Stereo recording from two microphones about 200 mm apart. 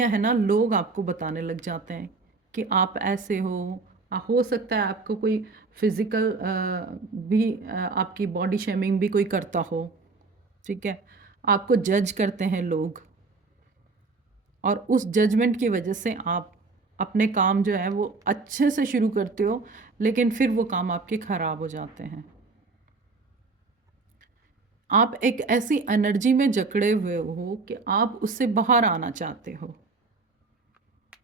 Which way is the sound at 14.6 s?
40° right (ahead or behind).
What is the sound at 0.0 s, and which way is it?
Speech, 40° right (ahead or behind).